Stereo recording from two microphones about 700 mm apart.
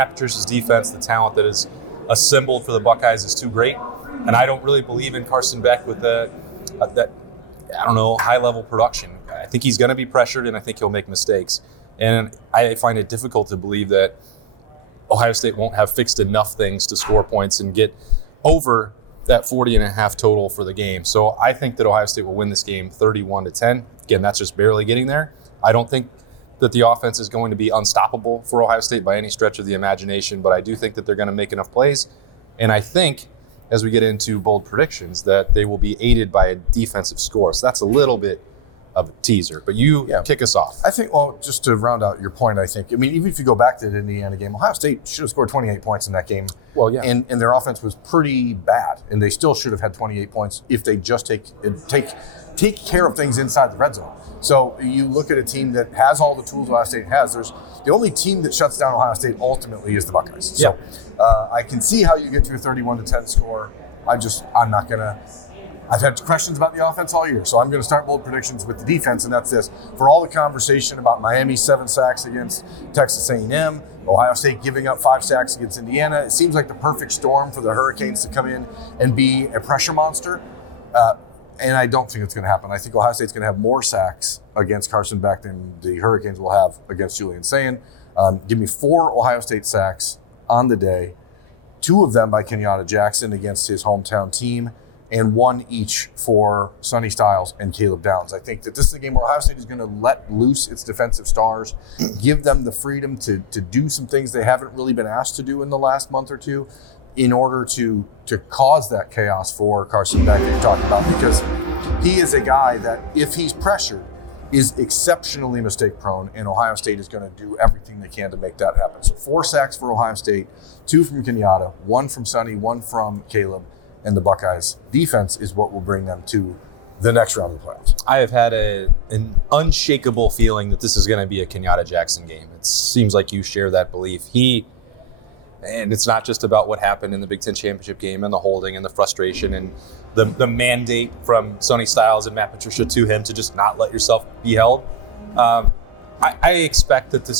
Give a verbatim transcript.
Patrice's defense, the talent that is assembled for the Buckeyes is too great. And I don't really believe in Carson Beck with the, uh, that, I don't know, high-level production. I think he's going to be pressured, and I think he'll make mistakes. And I find it difficult to believe that Ohio State won't have fixed enough things to score points and get over that forty and a half total for the game. So I think that Ohio State will win this game thirty-one to ten. Again, that's just barely getting there. I don't think that the offense is going to be unstoppable for Ohio State by any stretch of the imagination, but I do think that they're going to make enough plays. And I think, as we get into bold predictions, that they will be aided by a defensive score. So that's a little bit of a teaser. But you yeah. kick us off. I think, well, just to round out your point, I think, I mean, even if you go back to the Indiana game, Ohio State should have scored twenty-eight points in that game. Well, yeah. And, and their offense was pretty bad, and they still should have had twenty-eight points if they just take take take care of things inside the red zone. So you look at a team that has all the tools Ohio State has. There's the only team that shuts down Ohio State ultimately is the Buckeyes. So yeah. uh, I can see how you get to a thirty-one to ten score. I just, I'm not going to, I've had questions about the offense all year, so I'm going to start bold predictions with the defense, and that's this. For all the conversation about Miami's seven sacks against Texas A and M, Ohio State giving up five sacks against Indiana, it seems like the perfect storm for the Hurricanes to come in and be a pressure monster. Uh, and I don't think it's going to happen. I think Ohio State's going to have more sacks against Carson Beck than the Hurricanes will have against Julian Sayin. Um, give me four Ohio State sacks on the day, two of them by Kenyatta Jackson against his hometown team, and one each for Sonny Styles and Caleb Downs. I think that this is a game where Ohio State is going to let loose its defensive stars, give them the freedom to, to do some things they haven't really been asked to do in the last month or two in order to, to cause that chaos for Carson Beck that you're talking about, because he is a guy that, if he's pressured, is exceptionally mistake-prone, and Ohio State is going to do everything they can to make that happen. So four sacks for Ohio State, two from Kenyatta, one from Sonny, one from Caleb, and the Buckeyes' defense is what will bring them to the next round of the playoffs. I have had a, an unshakable feeling that this is going to be a Kenyatta Jackson game. It seems like you share that belief. He, and it's not just about what happened in the Big Ten Championship game and the holding and the frustration and the, the mandate from Sonny Styles and Matt Patricia to him to just not let yourself be held. Um, I, I expect that this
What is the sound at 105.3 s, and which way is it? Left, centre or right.
Speech, left.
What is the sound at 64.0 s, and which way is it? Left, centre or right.
Speech, left.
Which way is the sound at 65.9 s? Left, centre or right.
Left.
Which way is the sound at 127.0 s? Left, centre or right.
Left.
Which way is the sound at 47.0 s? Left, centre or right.
Left.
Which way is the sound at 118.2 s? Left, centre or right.
Left.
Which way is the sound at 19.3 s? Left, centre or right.
Right.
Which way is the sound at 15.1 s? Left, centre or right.
Right.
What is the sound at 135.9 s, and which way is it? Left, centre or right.
Speech, right.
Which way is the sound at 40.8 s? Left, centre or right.
Left.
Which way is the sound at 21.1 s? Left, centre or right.
Right.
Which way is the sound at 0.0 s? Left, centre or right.
Right.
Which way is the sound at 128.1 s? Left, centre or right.
Right.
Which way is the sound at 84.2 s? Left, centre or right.
Left.